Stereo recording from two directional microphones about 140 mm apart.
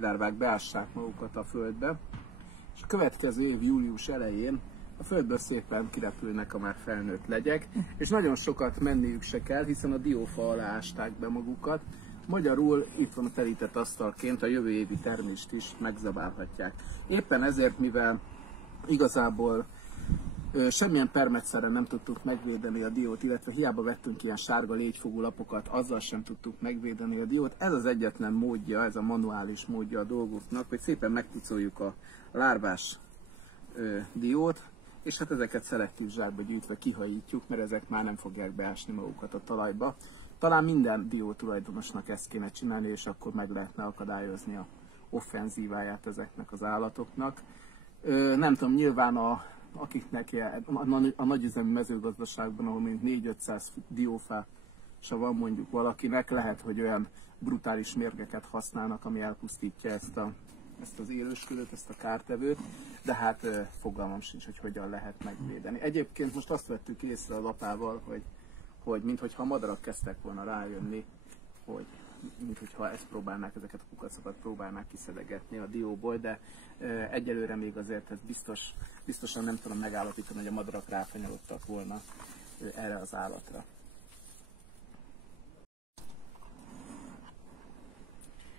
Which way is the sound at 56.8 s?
20° left (ahead or behind).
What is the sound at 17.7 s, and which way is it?
Speech, 30° left (ahead or behind).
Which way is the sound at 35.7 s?
25° left (ahead or behind).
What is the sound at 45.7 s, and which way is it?
Speech, 30° left (ahead or behind).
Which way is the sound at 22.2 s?
25° left (ahead or behind).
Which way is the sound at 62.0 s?
20° left (ahead or behind).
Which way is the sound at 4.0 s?
50° left (ahead or behind).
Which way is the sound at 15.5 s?
35° left (ahead or behind).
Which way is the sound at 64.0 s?
25° left (ahead or behind).